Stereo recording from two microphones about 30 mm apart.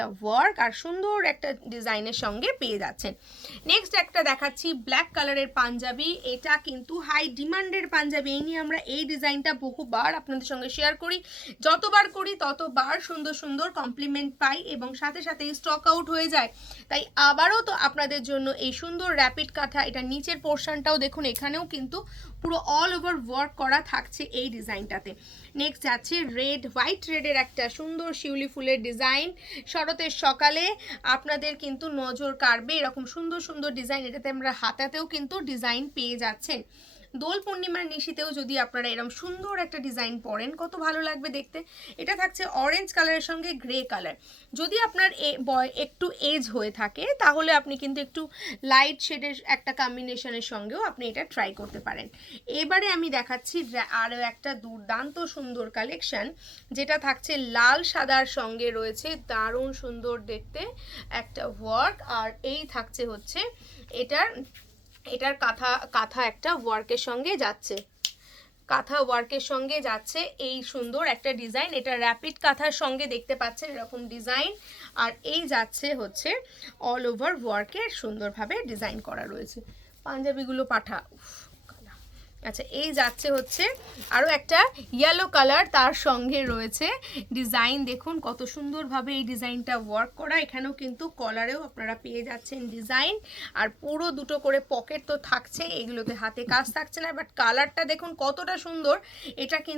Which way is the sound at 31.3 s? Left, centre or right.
Centre.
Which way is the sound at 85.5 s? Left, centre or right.
Right.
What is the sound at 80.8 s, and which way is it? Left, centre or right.
Speech, centre.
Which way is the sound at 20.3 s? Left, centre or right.
Centre.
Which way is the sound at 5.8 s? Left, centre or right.
Right.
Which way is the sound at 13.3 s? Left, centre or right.
Right.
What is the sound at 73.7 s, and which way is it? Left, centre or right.
A woman's voice, right.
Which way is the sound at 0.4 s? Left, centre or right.
Centre.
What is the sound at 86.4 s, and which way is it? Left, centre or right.
Speech, right.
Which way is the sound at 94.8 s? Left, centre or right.
Right.